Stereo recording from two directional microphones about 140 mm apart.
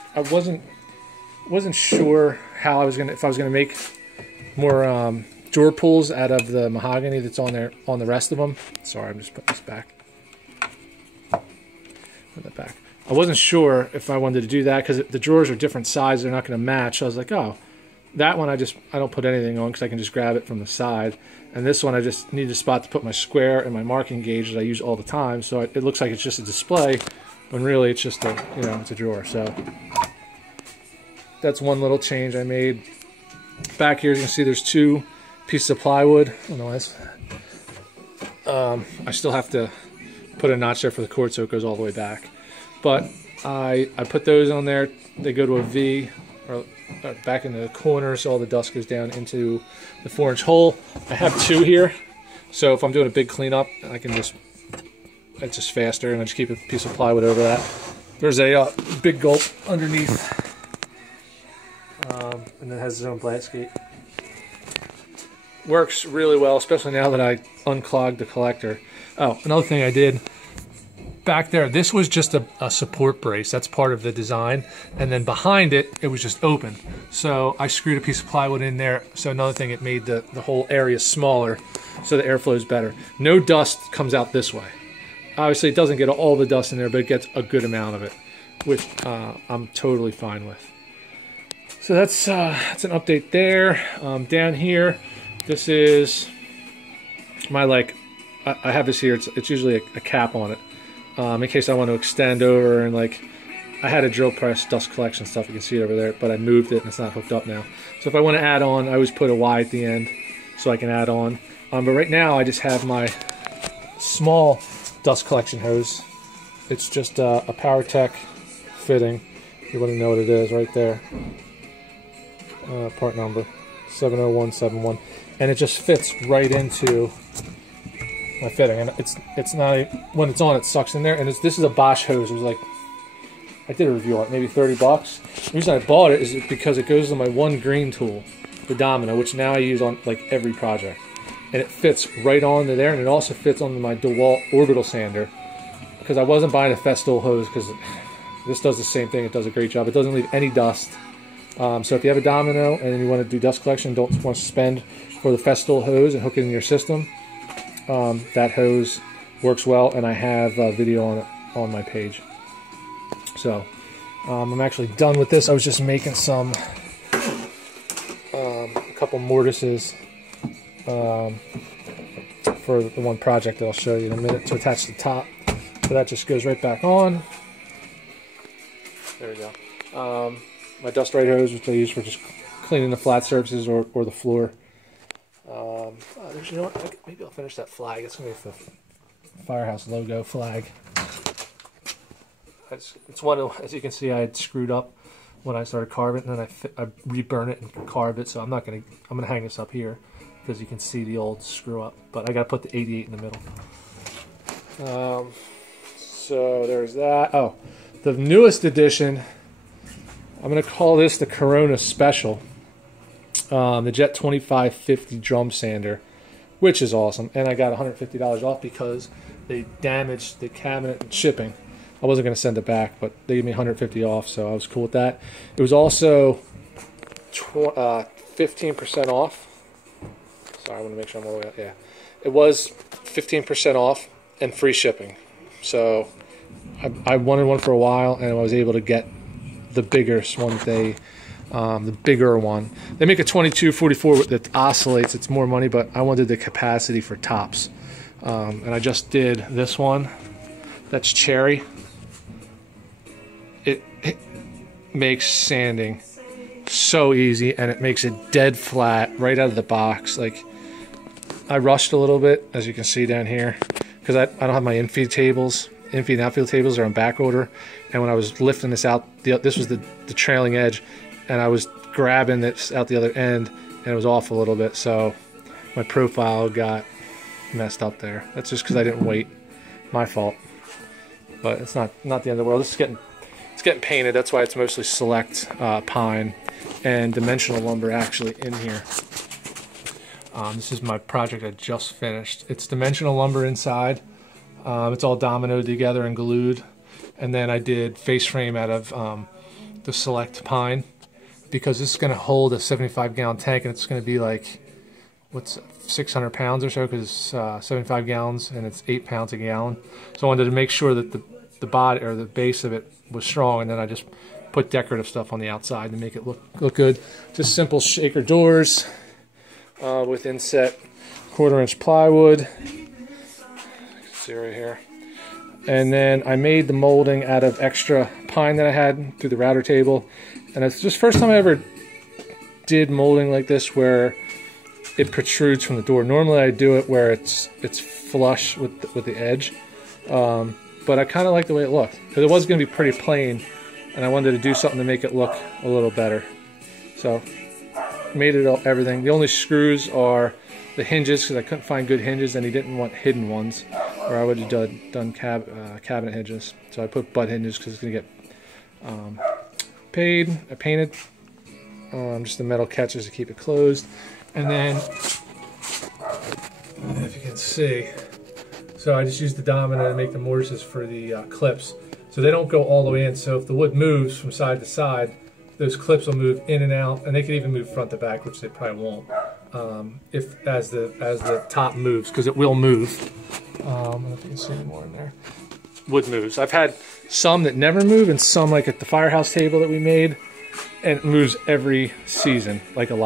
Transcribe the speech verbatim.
I wasn't wasn't sure how I was gonna if I was gonna make more um, drawer pulls out of the mahogany that's on there on the rest of them. Sorry, I'm just putting this back. Put that back. I wasn't sure if I wanted to do that because the drawers are different sizes; they're not going to match. So I was like, oh, that one I just I don't put anything on because I can just grab it from the side. And this one I just need a spot to put my square and my marking gauge that I use all the time. So it, it looks like it's just a display, when really it's just a you know it's a drawer. So that's one little change I made. Back here, you can see there's two pieces of plywood. I don't know this. Um, I still have to put a notch there for the cord so it goes all the way back. But I I put those on there. They go to a V, or, or back in the corner, so all the dust goes down into the four inch hole. I have two here, so if I'm doing a big cleanup, I can just it's just faster, and I just keep a piece of plywood over that. There's a uh, big gulp underneath. Um, and then it has its own blast gate. Works really well, especially now that I unclogged the collector. Oh, another thing I did back there, this was just a, a support brace. That's part of the design. And then behind it, it was just open. So I screwed a piece of plywood in there. So another thing, it made the, the whole area smaller so the airflow is better. No dust comes out this way. Obviously, it doesn't get all the dust in there, but it gets a good amount of it, which uh, I'm totally fine with. So that's uh, that's an update there. Um, down here, this is my like. I, I have this here. It's it's usually a, a cap on it, um, in case I want to extend over and like. I had a drill press dust collection stuff. You can see it over there, but I moved it and it's not hooked up now. So if I want to add on, I always put a Y at the end so I can add on. Um, but right now, I just have my small dust collection hose. It's just uh, a PowerTech fitting. You want to know what it is right there. Uh, part number seven oh one seven one, and it just fits right into my fitting, and it's it's not a, when it's on it sucks in there. And it's, this is a Bosch hose. It was like, I did a review on it, maybe thirty bucks. The reason I bought it is because it goes to my one green tool, the Domino, which now I use on like every project, and it fits right onto there, and it also fits onto my DeWalt orbital sander, because I wasn't buying a Festool hose because this does the same thing. It does a great job. It doesn't leave any dust. Um, so if you have a Domino and you want to do dust collection, don't want to spend for the Festool hose and hook it in your system, um, that hose works well, and I have a video on it on my page. So um, I'm actually done with this. I was just making some um, a couple mortises um, for the one project that I'll show you in a minute to attach to the top. So that just goes right back on. There we go. Um, my Dust Right hose, which I use for just cleaning the flat surfaces or, or the floor. Um, oh, there's, you know what? Maybe I'll finish that flag. It's going to be the Firehouse logo flag. It's, it's one of, as you can see, I had screwed up when I started carving, and then I, fit, I reburn it and carve it. So I'm not going to. I'm going to hang this up here because you can see the old screw up. But I got to put the eighty-eight in the middle. Um, so there's that. Oh, the newest edition. I'm going to call this the Corona Special, um, the Jet twenty-five fifty drum sander. which is awesome. And I got one hundred fifty dollars off because they damaged the cabinet and shipping. I wasn't going to send it back, but they gave me one hundred fifty off, so I was cool with that. It was also fifteen percent off. Sorry, I want to make sure I'm all the way up. Yeah. It was fifteen percent off and free shipping. So I, I wanted one for a while, and I was able to get the biggest one that they, um, the bigger one. They make a twenty-two forty-four that oscillates. It's more money, but I wanted the capacity for tops. Um, and I just did this one. That's cherry. It, it makes sanding so easy, and it makes it dead flat right out of the box. Like, I rushed a little bit, as you can see down here, because I, I don't have my infeed tables. Infeed and outfield tables are on back order, and when I was lifting this out, the, this was the, the trailing edge, and I was grabbing this out the other end, and it was off a little bit, so my profile got messed up there. That's just because I didn't wait. My fault. But it's not not the end of the world. This is getting it's getting painted. That's why it's mostly select uh, pine and dimensional lumber actually in here. Um, this is my project I just finished. It's dimensional lumber inside. Um, it's all dominoed together and glued. And then I did face frame out of um, the select pine, because this is going to hold a seventy-five gallon tank, and it's going to be like, what's six hundred pounds or so, because it's uh, seventy-five gallons and it's eight pounds a gallon. So I wanted to make sure that the, the body or the base of it was strong, and then I just put decorative stuff on the outside to make it look, look good. Just simple shaker doors uh, with inset quarter inch plywood. See right here. And then I made the molding out of extra pine that I had through the router table. And it's just the first time I ever did molding like this where it protrudes from the door. Normally I do it where it's it's flush with the, with the edge, um, but I kind of like the way it looked, because it was going to be pretty plain, and I wanted to do something to make it look a little better. So made it all, everything. The only screws are the hinges, because I couldn't find good hinges, and he didn't want hidden ones, or I would have done, done cab, uh, cabinet hinges. So I put butt hinges because it's going to get um, paid, uh, painted. Um, just the metal catches to keep it closed. And then, if you can see, so I just used the domino to make the mortises for the uh, clips. So they don't go all the way in, so if the wood moves from side to side, those clips will move in and out, and they can even move front to back, which they probably won't, um, if as the as the top moves, because it will move. Um, I don't know if you can see any more in there. Wood moves. I've had some that never move, and some like at the firehouse table that we made, and it moves every season, like a lot.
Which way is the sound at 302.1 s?
30° left (ahead or behind).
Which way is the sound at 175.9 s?
15° left (ahead or behind).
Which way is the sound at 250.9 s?
30° right (ahead or behind).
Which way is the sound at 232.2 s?
5° left (ahead or behind).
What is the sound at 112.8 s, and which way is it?
Speech, centre (ahead or behind).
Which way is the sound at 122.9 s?
35° left (ahead or behind).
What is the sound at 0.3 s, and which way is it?
Speech, 35° right (ahead or behind).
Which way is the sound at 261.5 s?
Centre (ahead or behind).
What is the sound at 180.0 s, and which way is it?
Speech, 25° left (ahead or behind).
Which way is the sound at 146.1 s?
10° left (ahead or behind).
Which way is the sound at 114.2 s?
20° left (ahead or behind).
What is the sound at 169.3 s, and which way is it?
Speech, 50° left (ahead or behind).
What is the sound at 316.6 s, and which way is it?
Speech, 35° left (ahead or behind).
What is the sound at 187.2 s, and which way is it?
Speech, centre (ahead or behind).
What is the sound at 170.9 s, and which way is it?
Speech, 40° left (ahead or behind).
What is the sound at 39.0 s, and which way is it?
Speech, 5° left (ahead or behind).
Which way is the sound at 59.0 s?
10° left (ahead or behind).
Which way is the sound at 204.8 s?
30° left (ahead or behind).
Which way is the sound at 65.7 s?
10° left (ahead or behind).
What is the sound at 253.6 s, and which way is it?
Speech, 10° right (ahead or behind).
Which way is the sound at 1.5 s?
25° right (ahead or behind).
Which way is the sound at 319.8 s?
5° left (ahead or behind).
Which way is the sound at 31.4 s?
25° left (ahead or behind).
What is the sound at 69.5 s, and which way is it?
Speech, 10° left (ahead or behind).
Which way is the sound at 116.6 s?
25° left (ahead or behind).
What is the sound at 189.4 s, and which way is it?
Speech, 10° left (ahead or behind).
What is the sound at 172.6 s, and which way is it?
Speech, 35° left (ahead or behind).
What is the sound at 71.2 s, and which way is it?
Speech, centre (ahead or behind).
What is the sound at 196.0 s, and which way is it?
Speech, 25° left (ahead or behind).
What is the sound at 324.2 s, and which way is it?
Speech, 5° left (ahead or behind).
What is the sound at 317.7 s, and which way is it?
Speech, 45° left (ahead or behind).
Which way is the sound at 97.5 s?
10° right (ahead or behind).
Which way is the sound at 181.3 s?
10° left (ahead or behind).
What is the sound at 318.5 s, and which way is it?
Speech, 25° left (ahead or behind).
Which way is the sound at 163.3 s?
15° left (ahead or behind).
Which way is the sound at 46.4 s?
Centre (ahead or behind).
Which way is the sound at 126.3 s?
35° left (ahead or behind).